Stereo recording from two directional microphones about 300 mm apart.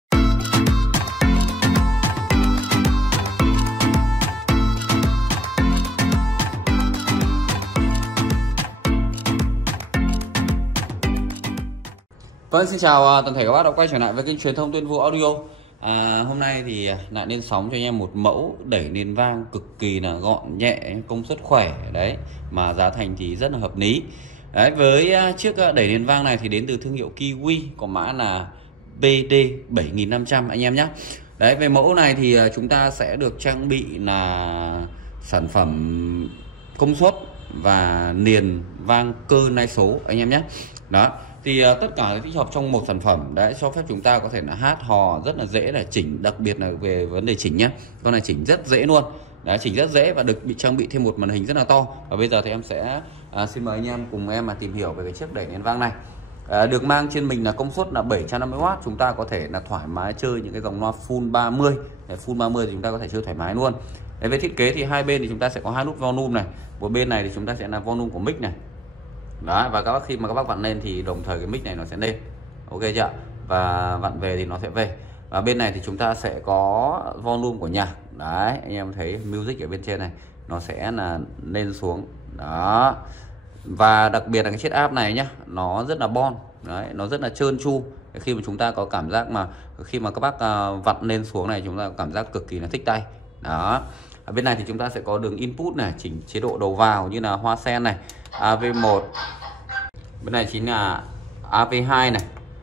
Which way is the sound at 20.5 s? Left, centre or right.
Right.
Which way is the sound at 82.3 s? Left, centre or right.
Centre.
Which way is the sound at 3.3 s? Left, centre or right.
Centre.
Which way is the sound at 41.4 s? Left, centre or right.
Right.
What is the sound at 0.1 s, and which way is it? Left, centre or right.
Music, centre.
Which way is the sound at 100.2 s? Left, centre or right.
Centre.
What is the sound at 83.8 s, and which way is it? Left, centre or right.
Speech, centre.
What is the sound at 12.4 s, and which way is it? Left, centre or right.
A man's voice, centre.